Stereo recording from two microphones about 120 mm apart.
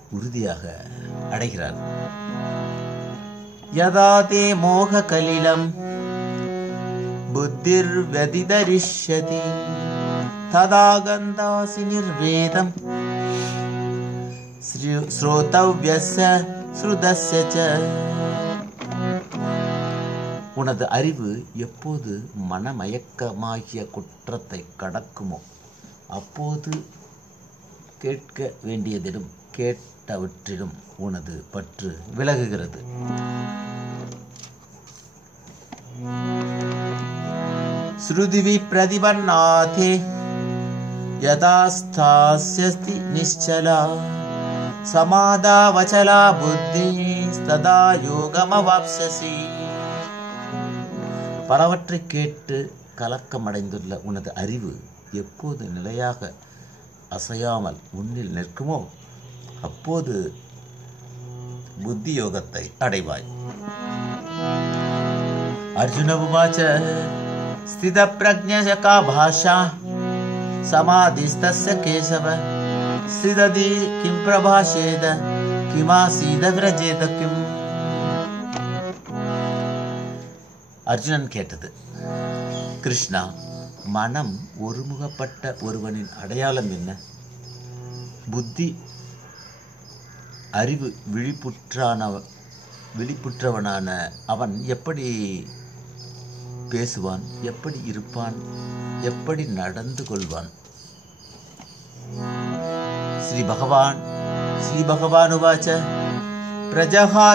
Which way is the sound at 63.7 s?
15° right (ahead or behind).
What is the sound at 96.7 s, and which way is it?
Speech, 5° right (ahead or behind).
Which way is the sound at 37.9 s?
30° right (ahead or behind).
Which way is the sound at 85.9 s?
15° right (ahead or behind).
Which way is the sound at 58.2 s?
15° right (ahead or behind).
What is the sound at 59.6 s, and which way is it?
Music, 20° right (ahead or behind).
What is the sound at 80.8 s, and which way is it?
Music, 10° right (ahead or behind).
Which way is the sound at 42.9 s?
25° right (ahead or behind).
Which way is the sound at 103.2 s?
10° right (ahead or behind).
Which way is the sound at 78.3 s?
15° right (ahead or behind).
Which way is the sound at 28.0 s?
20° right (ahead or behind).